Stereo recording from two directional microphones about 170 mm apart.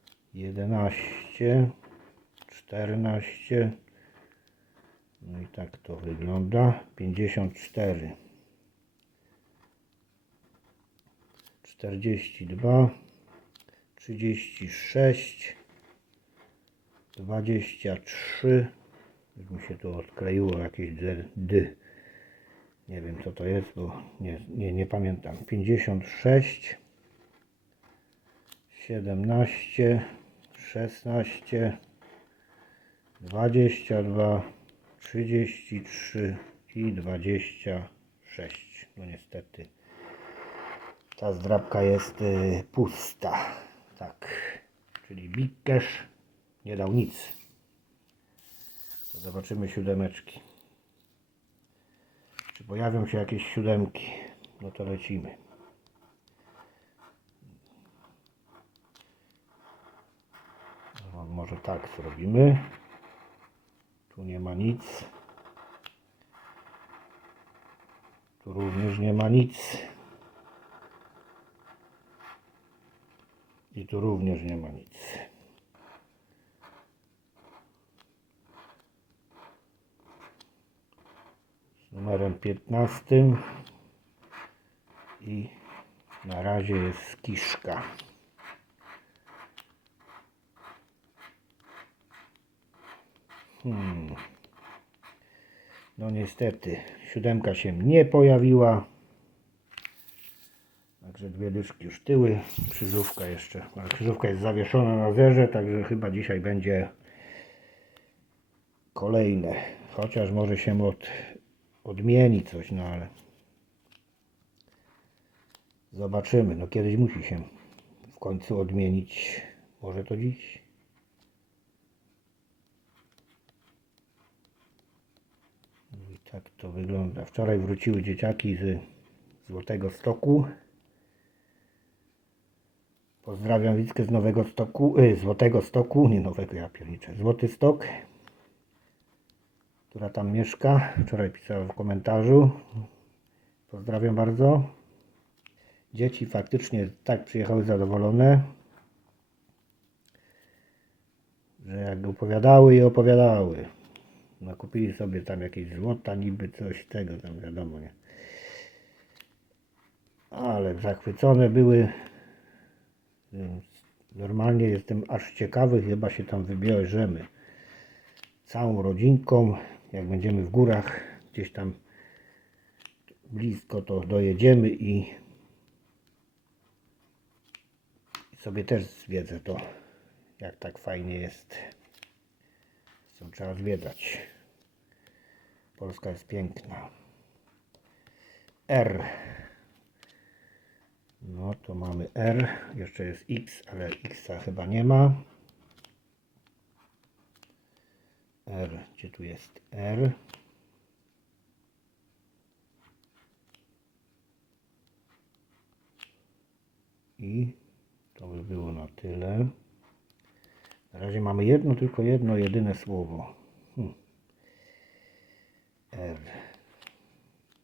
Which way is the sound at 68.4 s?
25° right (ahead or behind).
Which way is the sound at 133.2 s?
15° right (ahead or behind).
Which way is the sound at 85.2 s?
15° right (ahead or behind).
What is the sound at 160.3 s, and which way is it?
Speech, 20° right (ahead or behind).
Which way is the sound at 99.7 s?
45° right (ahead or behind).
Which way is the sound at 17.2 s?
20° right (ahead or behind).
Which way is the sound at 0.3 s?
20° right (ahead or behind).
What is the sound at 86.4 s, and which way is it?
Speech, 15° right (ahead or behind).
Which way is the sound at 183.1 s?
15° right (ahead or behind).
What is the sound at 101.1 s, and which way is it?
Speech, 20° right (ahead or behind).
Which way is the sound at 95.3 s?
15° right (ahead or behind).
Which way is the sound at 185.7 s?
20° right (ahead or behind).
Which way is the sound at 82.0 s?
15° right (ahead or behind).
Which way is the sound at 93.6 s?
20° right (ahead or behind).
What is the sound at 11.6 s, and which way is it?
Speech, 20° right (ahead or behind).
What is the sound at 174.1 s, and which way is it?
Speech, 20° right (ahead or behind).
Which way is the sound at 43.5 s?
15° right (ahead or behind).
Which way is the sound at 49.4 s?
10° right (ahead or behind).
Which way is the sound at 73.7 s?
25° right (ahead or behind).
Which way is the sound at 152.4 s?
20° right (ahead or behind).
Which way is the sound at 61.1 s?
20° right (ahead or behind).